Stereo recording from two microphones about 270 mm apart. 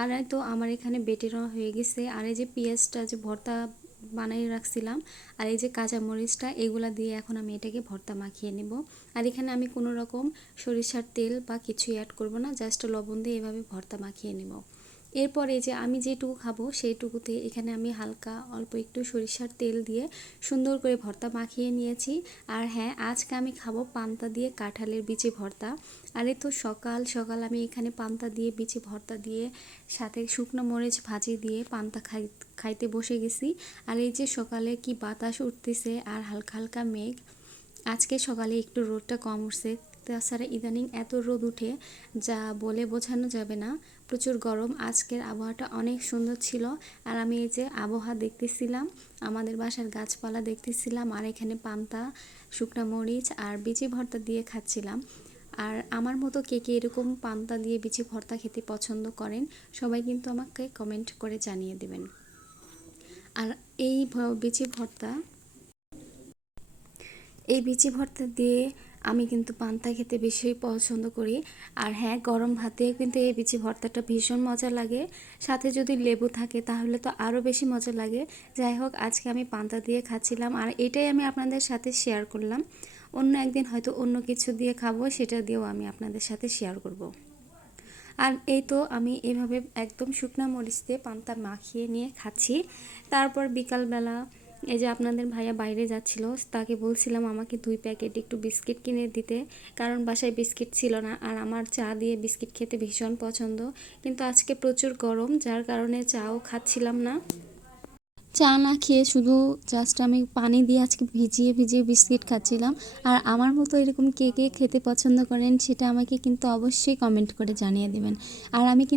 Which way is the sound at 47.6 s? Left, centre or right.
Centre.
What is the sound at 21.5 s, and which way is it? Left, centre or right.
Speech, left.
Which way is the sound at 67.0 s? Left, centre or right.
Centre.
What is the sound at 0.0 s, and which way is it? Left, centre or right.
Speech, centre.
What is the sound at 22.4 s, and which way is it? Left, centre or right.
Speech, centre.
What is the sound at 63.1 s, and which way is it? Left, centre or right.
A woman's voice, centre.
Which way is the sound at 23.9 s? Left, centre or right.
Centre.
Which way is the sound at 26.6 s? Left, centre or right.
Centre.